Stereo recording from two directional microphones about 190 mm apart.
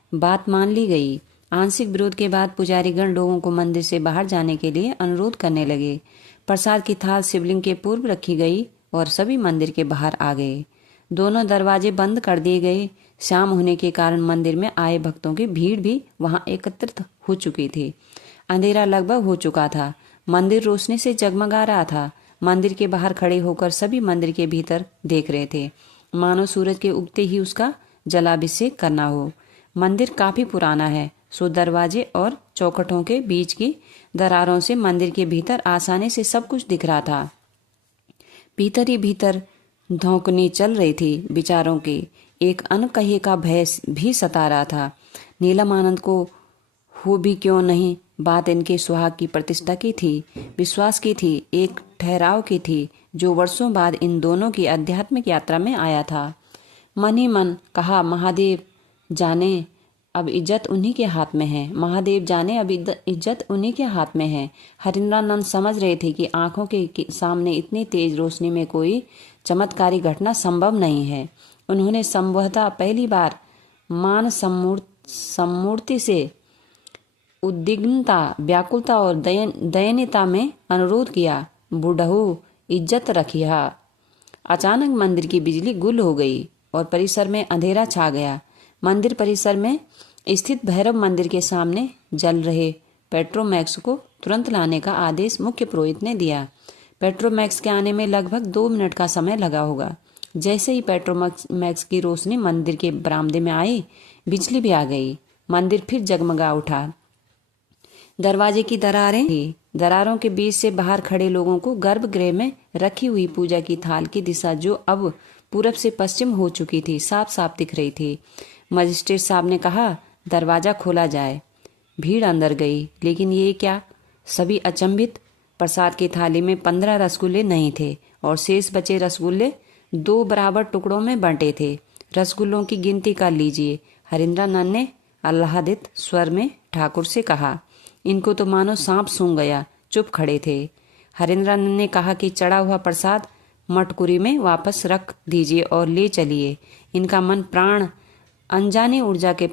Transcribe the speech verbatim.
बात मान ली गई। आंशिक विरोध के बाद पुजारीगण लोगों को मंदिर से बाहर जाने के लिए अनुरोध करने लगे। प्रसाद की थाल शिवलिंग के पूर्व रखी गई और सभी मंदिर के बाहर आ गए। दोनों दरवाजे बंद कर दिए गए। शाम होने के कारण मंदिर में आए भक्तों की भीड़ भी वहां एकत्रित हो चुकी थी। अंधेरा लगभग हो चुका था। मंदिर रोशनी से जगमगा रहा था। मंदिर के बाहर खड़े होकर सभी मंदिर के भीतर देख रहे थे, मानो सूरज के उगते ही उसका जलाभिषेक करना हो। मंदिर काफी पुराना है, सो दरवाजे और चौखटों के बीच की दरारों से मंदिर के भीतर आसानी से सब कुछ दिख रहा था। भीतर ही भीतर धौंकनी चल रही थी विचारों की। एक अनकहे का भय भी सता रहा था। नीलम आनंद को हो भी क्यों नहीं, बात इनके सुहाग की प्रतिष्ठा की थी, विश्वास की थी, एक ठहराव की थी जो वर्षों बाद इन दोनों की आध्यात्मिक यात्रा में आया था। मन ही मन कहा, महादेव जाने अब इज्जत उन्हीं के हाथ में है। महादेव जाने अब इज्जत उन्हीं के हाथ में है। हरिंद्रानंद समझ रहे थे कि आंखों के सामने इतनी तेज रोशनी में कोई चमत्कारी घटना संभव नहीं है। उन्होंने संभवतः पहली बार मान सम्मूर्ति से उद्विग्नता, व्याकुलता और दयनीयता में अनुरोध किया, बुढ़ऊ इज्जत रखिया। अचानक मंदिर की बिजली गुल हो गई और परिसर में अंधेरा छा गया। मंदिर परिसर में स्थित भैरव मंदिर के सामने जल रहे पेट्रोमैक्स को तुरंत लाने का आदेश मुख्य पुरोहित ने दिया। पेट्रोमैक्स के आने में लगभग दो मिनट का समय लगा होगा। जैसे ही पेट्रोमैक्स की रोशनी मंदिर के बरामदे में आई, बिजली भी आ गई। मंदिर फिर जगमगा उठा। दरवाजे की दरारें थी। दरारों के बीच से बाहर खड़े लोगों को गर्भगृह में रखी हुई पूजा की थाल की दिशा, जो अब पूरब से पश्चिम हो चुकी थी, साफ साफ दिख रही थी। मजिस्ट्रेट साहब ने कहा, दरवाजा खोला जाए। भीड़ अंदर गई, लेकिन ये क्या, सभी अचंभित। प्रसाद की थाली में पंद्रह रसगुल्ले नहीं थे और शेष बचे रसगुल्ले दो बराबर टुकड़ों में बंटे थे। रसगुल्लों की गिनती कर लीजिए। हरिंद्रानंद ने आह्लादित स्वर में ठाकुर से कहा। इनको तो मानो सांप सूंघ गया, चुप खड़े थे। हरिंद्रानंद ने कहा कि चढ़ा हुआ प्रसाद मटकुरी में वापस रख दीजिए और ले चलिए। इनका मन प्राण अनजानी ऊर्जा के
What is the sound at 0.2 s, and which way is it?
A woman's voice, 40° left (ahead or behind).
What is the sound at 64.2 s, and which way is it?
Speech, 35° left (ahead or behind).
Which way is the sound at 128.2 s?
45° left (ahead or behind).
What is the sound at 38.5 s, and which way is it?
A woman's voice, 40° left (ahead or behind).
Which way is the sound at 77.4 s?
35° left (ahead or behind).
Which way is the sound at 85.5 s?
35° left (ahead or behind).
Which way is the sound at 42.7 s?
40° left (ahead or behind).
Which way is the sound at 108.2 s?
30° left (ahead or behind).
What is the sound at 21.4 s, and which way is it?
A woman's voice, 45° left (ahead or behind).